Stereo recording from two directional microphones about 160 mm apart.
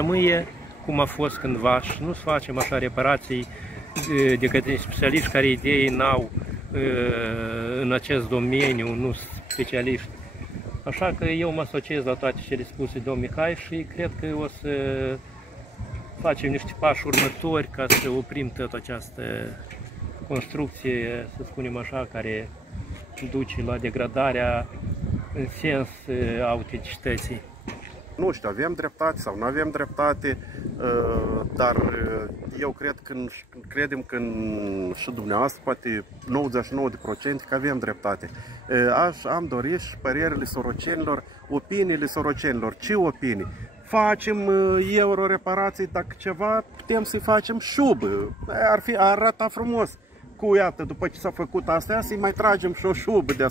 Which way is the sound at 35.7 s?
20° right (ahead or behind).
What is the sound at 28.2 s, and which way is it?
Speech, 20° right (ahead or behind).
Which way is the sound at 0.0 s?
15° left (ahead or behind).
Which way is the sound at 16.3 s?
5° left (ahead or behind).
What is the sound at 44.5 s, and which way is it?
Speech, 30° right (ahead or behind).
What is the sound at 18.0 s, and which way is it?
Speech, 5° left (ahead or behind).